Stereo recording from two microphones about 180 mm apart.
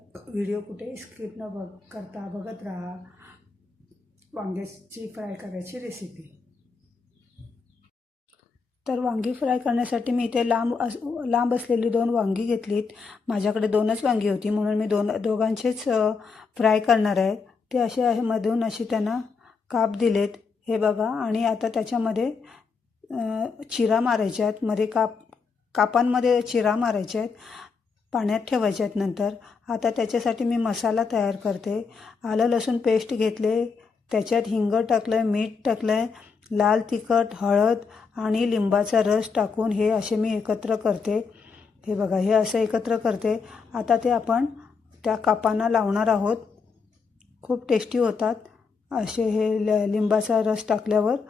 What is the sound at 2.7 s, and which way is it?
Speech, centre (ahead or behind).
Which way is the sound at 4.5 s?
15° right (ahead or behind).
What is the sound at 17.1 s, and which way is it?
A woman's voice, centre (ahead or behind).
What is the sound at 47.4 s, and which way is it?
A woman's voice, 5° right (ahead or behind).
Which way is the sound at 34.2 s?
Centre (ahead or behind).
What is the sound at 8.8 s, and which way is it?
Speech, 5° right (ahead or behind).